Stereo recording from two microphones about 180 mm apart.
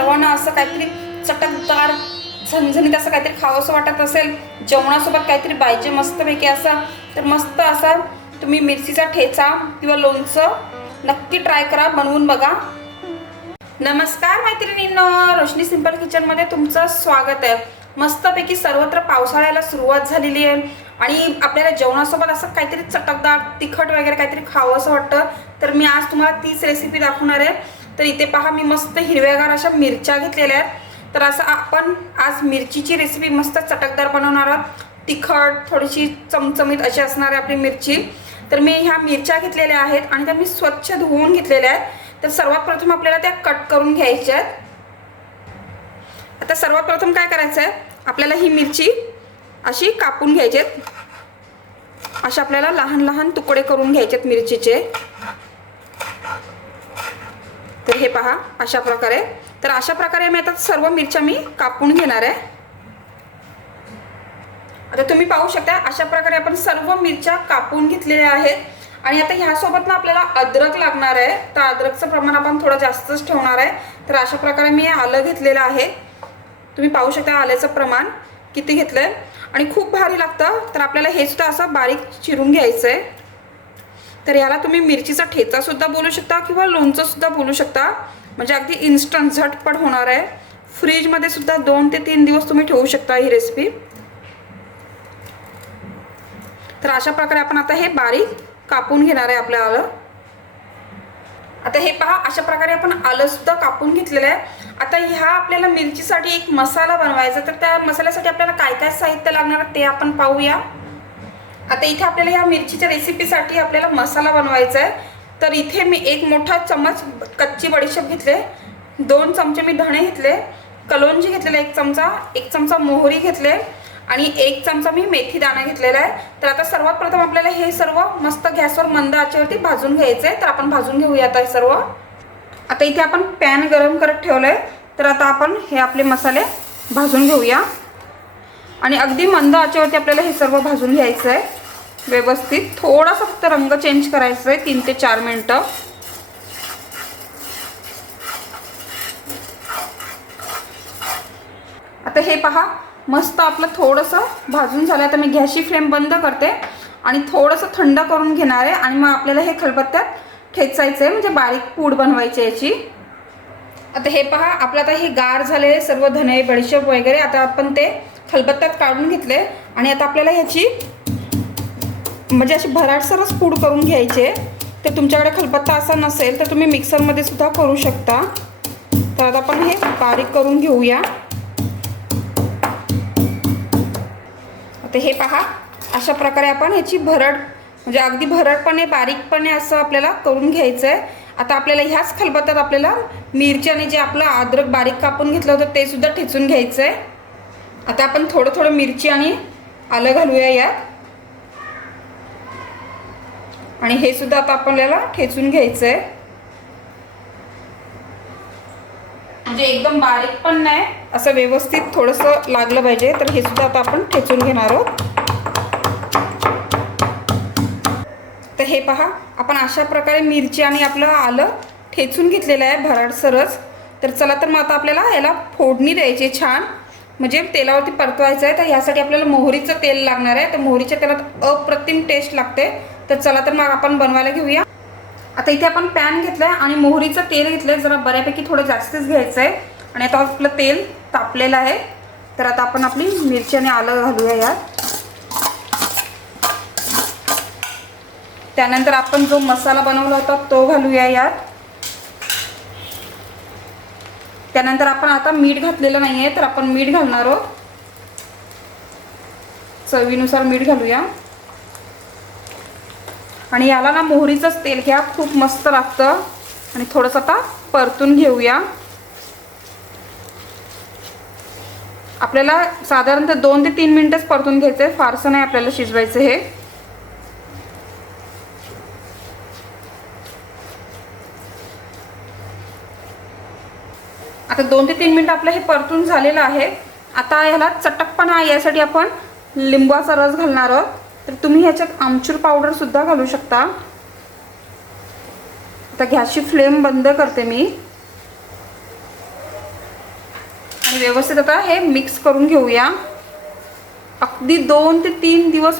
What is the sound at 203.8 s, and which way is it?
A woman's voice, 45° left (ahead or behind).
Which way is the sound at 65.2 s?
60° left (ahead or behind).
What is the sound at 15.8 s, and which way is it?
A woman's voice, 50° left (ahead or behind).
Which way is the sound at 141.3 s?
10° right (ahead or behind).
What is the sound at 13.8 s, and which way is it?
A woman's voice, 50° left (ahead or behind).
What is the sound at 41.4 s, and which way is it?
A woman's voice, 55° left (ahead or behind).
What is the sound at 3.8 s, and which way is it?
A woman's voice, 50° left (ahead or behind).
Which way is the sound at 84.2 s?
65° left (ahead or behind).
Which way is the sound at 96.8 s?
60° left (ahead or behind).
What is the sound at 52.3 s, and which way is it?
A woman's voice, 65° left (ahead or behind).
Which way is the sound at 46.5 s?
65° left (ahead or behind).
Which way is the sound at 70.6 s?
65° left (ahead or behind).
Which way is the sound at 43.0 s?
55° left (ahead or behind).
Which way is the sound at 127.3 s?
55° left (ahead or behind).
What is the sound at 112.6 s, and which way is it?
A woman's voice, 55° left (ahead or behind).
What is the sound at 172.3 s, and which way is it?
A woman's voice, 40° left (ahead or behind).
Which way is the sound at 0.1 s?
45° left (ahead or behind).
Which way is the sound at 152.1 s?
15° left (ahead or behind).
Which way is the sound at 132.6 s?
5° right (ahead or behind).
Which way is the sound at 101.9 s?
60° left (ahead or behind).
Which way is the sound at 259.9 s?
30° left (ahead or behind).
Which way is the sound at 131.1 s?
50° left (ahead or behind).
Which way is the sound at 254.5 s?
15° left (ahead or behind).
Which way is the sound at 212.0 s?
45° left (ahead or behind).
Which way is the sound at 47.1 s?
65° left (ahead or behind).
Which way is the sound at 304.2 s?
10° right (ahead or behind).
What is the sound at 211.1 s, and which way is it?
A woman's voice, 50° left (ahead or behind).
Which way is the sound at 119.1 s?
60° left (ahead or behind).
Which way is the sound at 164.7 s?
60° left (ahead or behind).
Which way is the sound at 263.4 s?
10° left (ahead or behind).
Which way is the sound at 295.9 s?
10° right (ahead or behind).